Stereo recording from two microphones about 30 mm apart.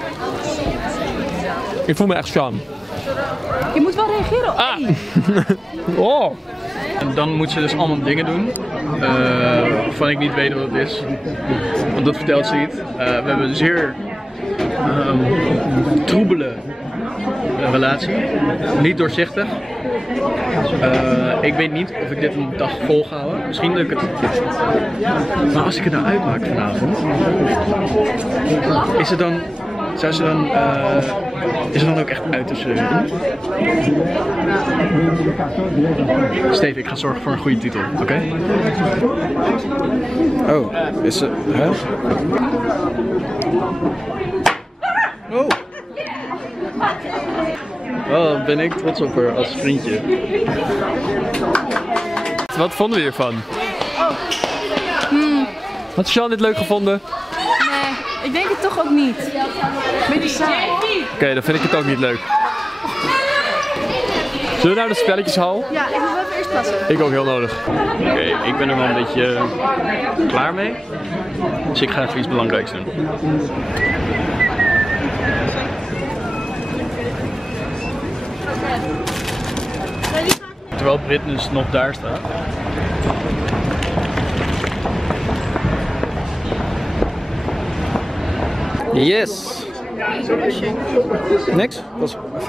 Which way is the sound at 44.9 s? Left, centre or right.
Centre.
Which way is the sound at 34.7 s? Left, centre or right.
Centre.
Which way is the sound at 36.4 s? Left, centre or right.
Centre.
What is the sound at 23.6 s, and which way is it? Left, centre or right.
A man's voice, centre.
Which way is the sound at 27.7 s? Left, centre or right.
Centre.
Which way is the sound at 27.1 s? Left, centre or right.
Centre.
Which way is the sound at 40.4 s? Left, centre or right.
Centre.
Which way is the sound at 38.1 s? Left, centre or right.
Centre.